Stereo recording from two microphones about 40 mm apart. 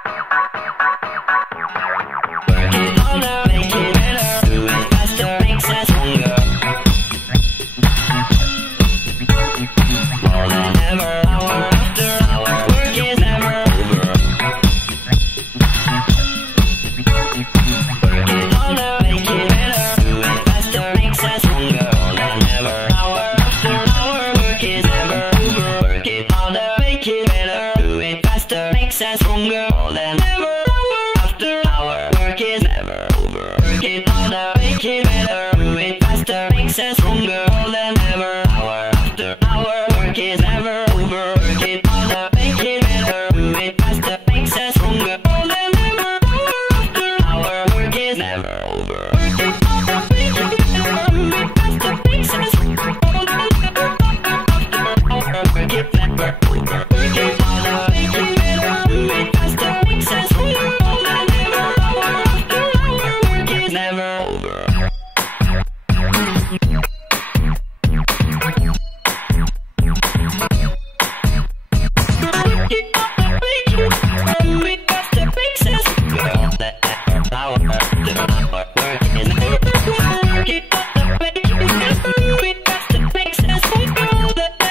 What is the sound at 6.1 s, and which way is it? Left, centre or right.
Music, left.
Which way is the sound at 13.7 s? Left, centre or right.
Left.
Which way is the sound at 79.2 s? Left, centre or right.
Left.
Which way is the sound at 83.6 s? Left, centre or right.
Left.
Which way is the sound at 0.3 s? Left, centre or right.
Left.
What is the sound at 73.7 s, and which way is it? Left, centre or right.
Music, left.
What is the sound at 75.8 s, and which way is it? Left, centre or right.
Music, left.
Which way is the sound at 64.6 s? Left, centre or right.
Left.